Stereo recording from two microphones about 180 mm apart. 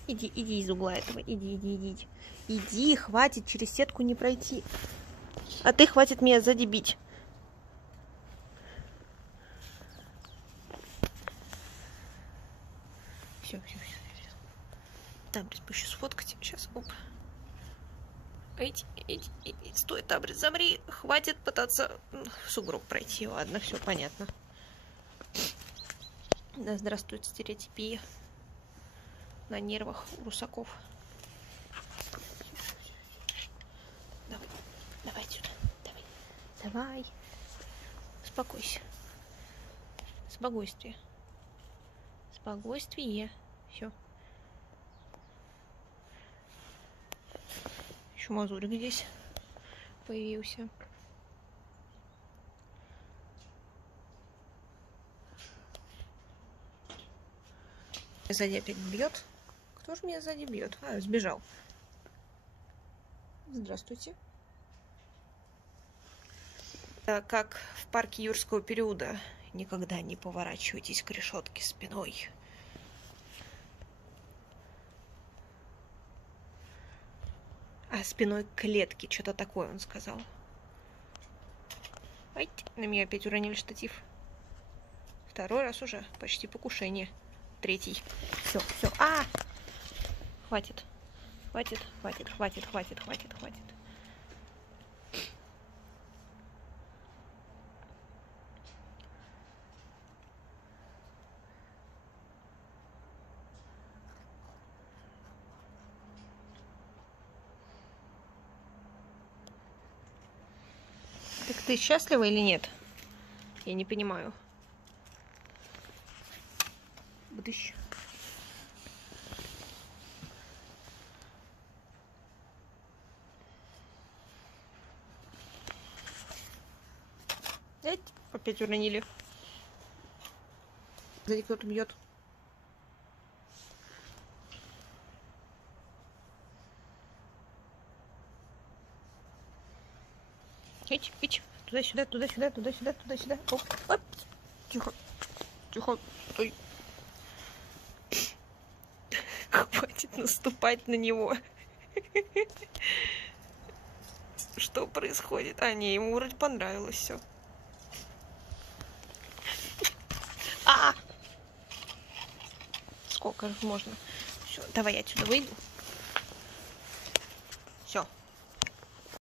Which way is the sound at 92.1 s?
10° left (ahead or behind).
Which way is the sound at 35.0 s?
30° right (ahead or behind).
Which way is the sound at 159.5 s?
5° left (ahead or behind).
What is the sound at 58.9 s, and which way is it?
Speech, 15° right (ahead or behind).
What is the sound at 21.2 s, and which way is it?
Speech, 5° right (ahead or behind).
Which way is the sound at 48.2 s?
5° left (ahead or behind).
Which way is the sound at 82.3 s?
Centre (ahead or behind).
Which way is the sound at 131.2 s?
15° right (ahead or behind).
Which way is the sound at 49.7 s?
Centre (ahead or behind).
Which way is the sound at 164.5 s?
10° left (ahead or behind).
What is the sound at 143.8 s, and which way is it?
Dog, 25° right (ahead or behind).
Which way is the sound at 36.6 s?
15° right (ahead or behind).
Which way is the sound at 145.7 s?
Centre (ahead or behind).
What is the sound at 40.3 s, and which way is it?
Speech, centre (ahead or behind).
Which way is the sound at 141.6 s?
10° right (ahead or behind).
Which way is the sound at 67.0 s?
Centre (ahead or behind).